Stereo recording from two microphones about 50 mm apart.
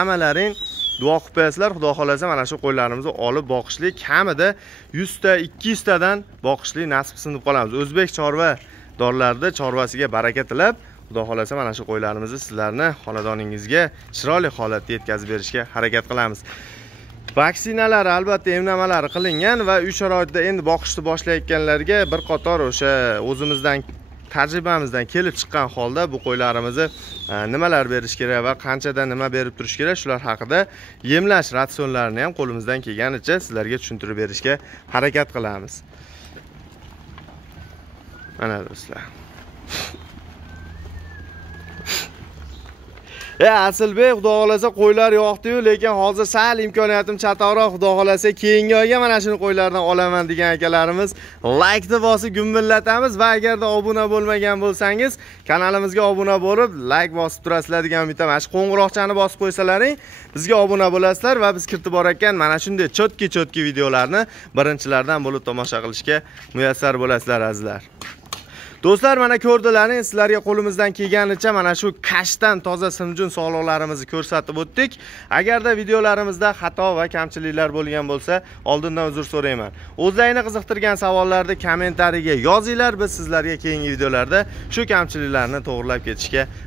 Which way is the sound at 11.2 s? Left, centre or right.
Left.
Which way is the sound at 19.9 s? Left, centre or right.
Left.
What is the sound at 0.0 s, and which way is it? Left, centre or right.
Speech, left.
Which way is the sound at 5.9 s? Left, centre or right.
Centre.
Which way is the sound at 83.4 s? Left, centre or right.
Left.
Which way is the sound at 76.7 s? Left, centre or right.
Left.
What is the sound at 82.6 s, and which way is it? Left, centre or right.
Speech, left.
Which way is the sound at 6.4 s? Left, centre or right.
Centre.